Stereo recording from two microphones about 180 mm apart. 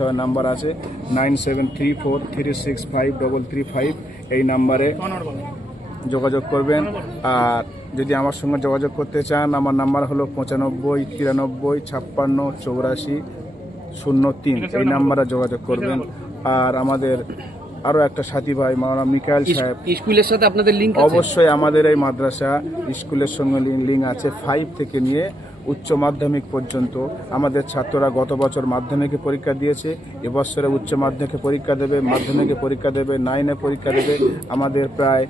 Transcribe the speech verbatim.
Number আছে nine seven three four three six five double three five. এই নাম্বারে যোগাযোগ করবেন। আর যদি আমার সঙ্গে যোগাযোগ করতে চান, আমার নাম্বার হলো পঁচানব্বই তিরানব্বই ছাপ্পান্ন চৌরাশি শূন্য তিন। এই নাম্বারে যোগাযোগ করবেন। আর আমাদের আরও একটা সাথী ভাই মাওলানা মিকাইল সাহেব, স্কুলের সাথে আপনাদের লিঙ্ক? অবশ্যই আমাদের এই মাদ্রাসা স্কুলের সঙ্গে লিঙ্ক আছে। ফাইভ থেকে নিয়ে উচ্চ মাধ্যমিক পর্যন্ত আমাদের ছাত্ররা গত বছর মাধ্যমিকে পরীক্ষা দিয়েছে, এবছরে উচ্চ মাধ্যমিকে পরীক্ষা দেবে, মাধ্যমিকে পরীক্ষা দেবে, নাইনে পরীক্ষা দেবে। আমাদের প্রায়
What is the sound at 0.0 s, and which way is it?
Speech, 25° left (ahead or behind).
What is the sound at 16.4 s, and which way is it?
Speech, 20° left (ahead or behind).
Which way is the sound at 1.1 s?
45° left (ahead or behind).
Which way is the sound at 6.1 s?
25° left (ahead or behind).